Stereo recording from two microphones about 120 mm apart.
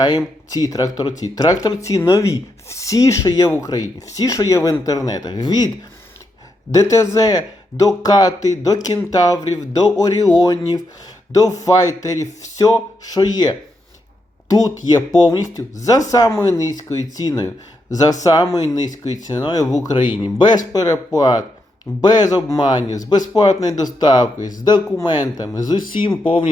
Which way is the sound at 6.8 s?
25° left (ahead or behind).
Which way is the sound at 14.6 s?
30° left (ahead or behind).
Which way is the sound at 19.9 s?
40° left (ahead or behind).